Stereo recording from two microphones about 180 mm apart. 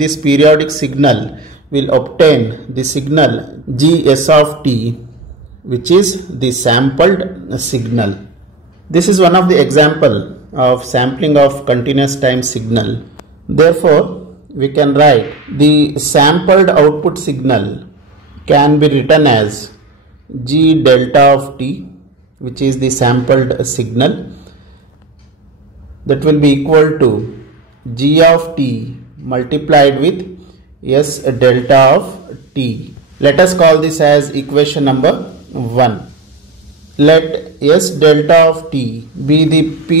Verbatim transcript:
this periodic signal will obtain the signal G S of t, which is the sampled signal. This is one of the example of sampling of continuous time signal. Therefore, we can write the sampled output signal can be written as G delta of t, which is the sampled signal, that will be equal to G of t multiplied with S delta of t. Let us call this as equation number one. Let S delta of t be the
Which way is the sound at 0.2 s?
35° right (ahead or behind).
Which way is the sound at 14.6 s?
50° right (ahead or behind).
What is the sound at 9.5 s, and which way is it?
Speech, 45° right (ahead or behind).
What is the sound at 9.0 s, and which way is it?
A man's voice, 30° right (ahead or behind).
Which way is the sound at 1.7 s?
40° right (ahead or behind).